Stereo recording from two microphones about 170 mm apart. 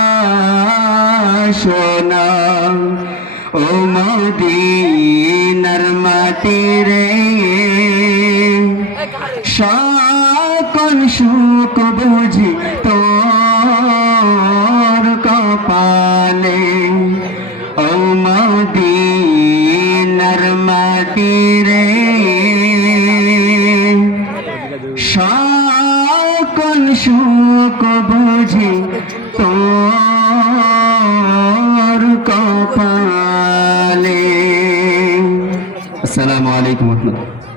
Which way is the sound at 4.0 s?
35° right (ahead or behind).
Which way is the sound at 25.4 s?
60° left (ahead or behind).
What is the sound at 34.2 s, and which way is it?
Music, 40° right (ahead or behind).